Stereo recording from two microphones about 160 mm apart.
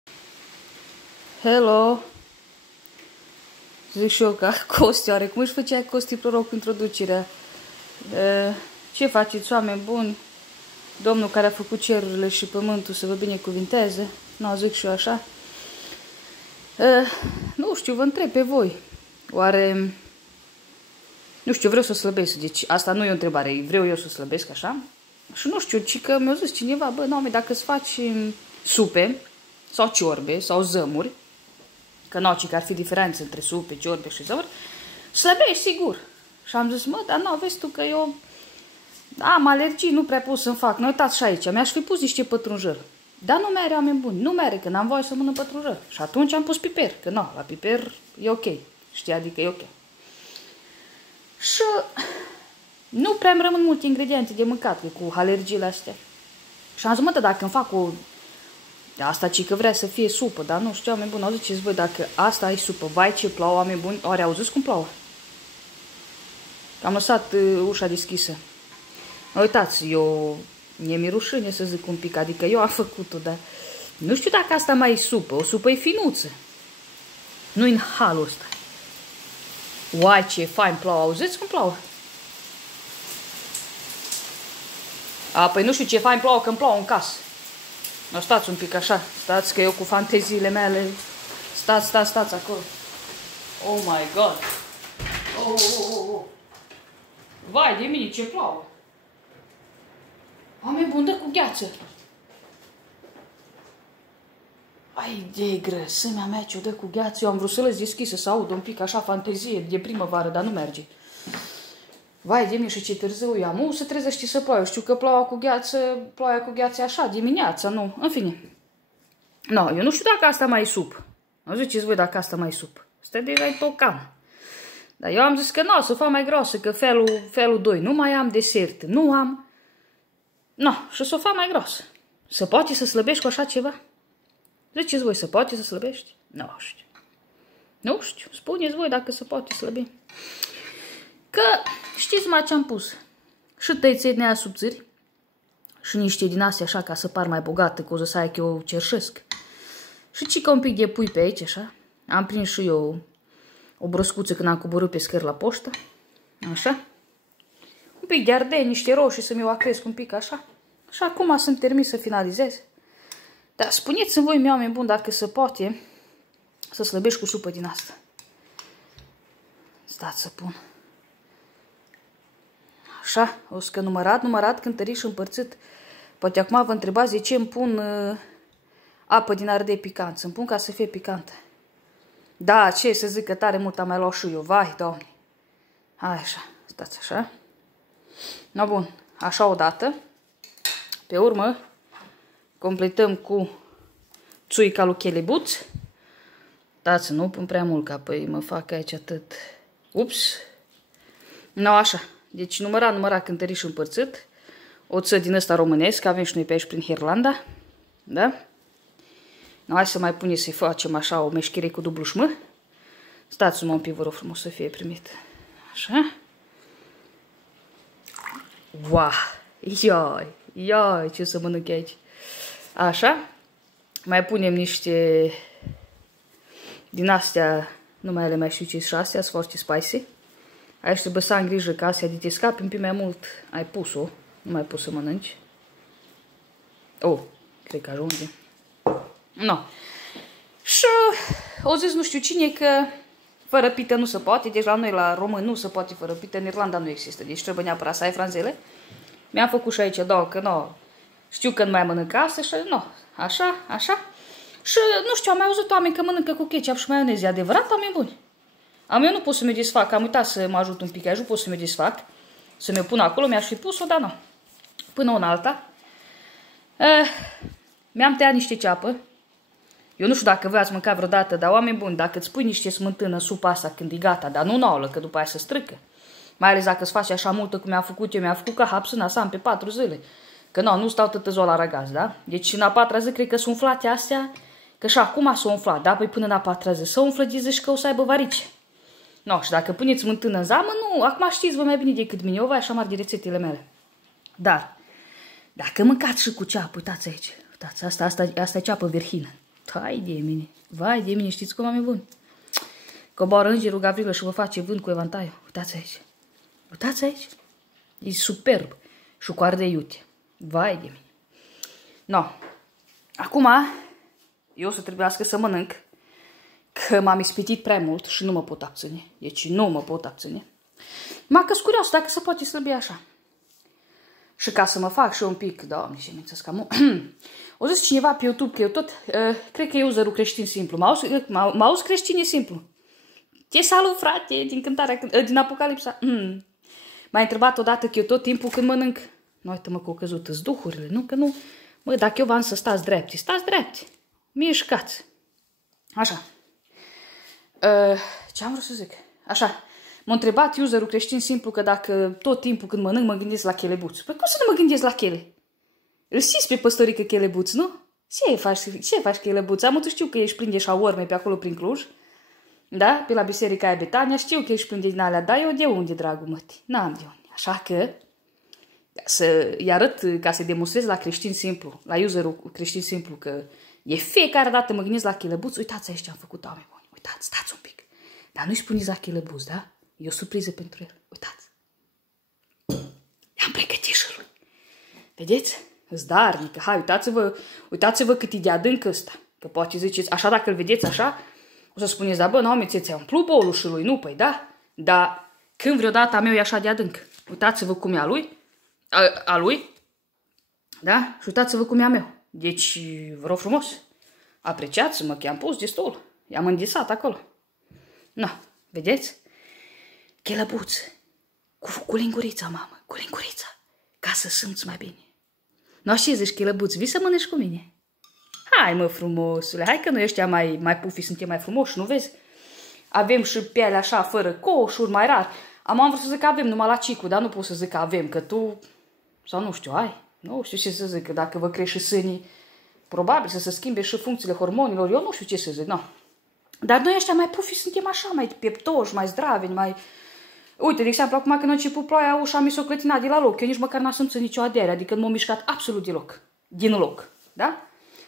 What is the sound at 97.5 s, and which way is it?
Speech, 35° left (ahead or behind).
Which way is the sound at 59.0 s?
15° left (ahead or behind).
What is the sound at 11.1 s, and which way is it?
Speech, 10° left (ahead or behind).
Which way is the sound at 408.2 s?
5° left (ahead or behind).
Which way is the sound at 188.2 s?
5° left (ahead or behind).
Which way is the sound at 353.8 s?
15° left (ahead or behind).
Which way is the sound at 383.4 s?
10° left (ahead or behind).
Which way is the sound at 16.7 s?
20° left (ahead or behind).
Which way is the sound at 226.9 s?
10° left (ahead or behind).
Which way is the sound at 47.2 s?
20° left (ahead or behind).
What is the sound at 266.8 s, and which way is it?
Speech, 10° left (ahead or behind).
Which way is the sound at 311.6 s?
5° left (ahead or behind).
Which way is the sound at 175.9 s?
10° left (ahead or behind).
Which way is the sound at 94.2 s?
30° left (ahead or behind).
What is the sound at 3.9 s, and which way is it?
Speech, 20° left (ahead or behind).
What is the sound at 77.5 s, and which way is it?
Speech, 10° left (ahead or behind).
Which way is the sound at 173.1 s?
10° left (ahead or behind).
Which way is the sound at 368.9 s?
20° left (ahead or behind).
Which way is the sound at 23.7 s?
20° left (ahead or behind).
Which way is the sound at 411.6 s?
Centre (ahead or behind).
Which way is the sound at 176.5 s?
10° left (ahead or behind).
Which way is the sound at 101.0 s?
35° left (ahead or behind).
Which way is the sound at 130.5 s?
5° left (ahead or behind).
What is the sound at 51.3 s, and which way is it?
Speech, 10° left (ahead or behind).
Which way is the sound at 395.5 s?
Centre (ahead or behind).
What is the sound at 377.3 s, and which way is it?
Speech, 15° left (ahead or behind).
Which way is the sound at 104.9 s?
25° left (ahead or behind).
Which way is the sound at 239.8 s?
10° left (ahead or behind).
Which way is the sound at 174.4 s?
20° right (ahead or behind).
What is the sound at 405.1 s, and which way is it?
Speech, 15° left (ahead or behind).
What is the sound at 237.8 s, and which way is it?
Speech, 10° left (ahead or behind).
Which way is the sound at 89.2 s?
15° left (ahead or behind).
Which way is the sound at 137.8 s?
10° left (ahead or behind).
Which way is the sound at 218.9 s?
15° left (ahead or behind).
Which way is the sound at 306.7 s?
10° left (ahead or behind).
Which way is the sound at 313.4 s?
10° left (ahead or behind).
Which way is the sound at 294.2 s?
15° left (ahead or behind).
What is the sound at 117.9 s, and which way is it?
A woman's voice, 15° left (ahead or behind).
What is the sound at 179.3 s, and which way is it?
Speech, 10° left (ahead or behind).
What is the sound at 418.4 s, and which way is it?
Speech, 5° left (ahead or behind).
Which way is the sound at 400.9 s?
15° left (ahead or behind).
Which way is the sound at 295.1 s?
10° left (ahead or behind).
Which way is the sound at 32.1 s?
10° left (ahead or behind).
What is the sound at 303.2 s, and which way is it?
A woman's voice, 10° left (ahead or behind).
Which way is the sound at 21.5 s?
15° left (ahead or behind).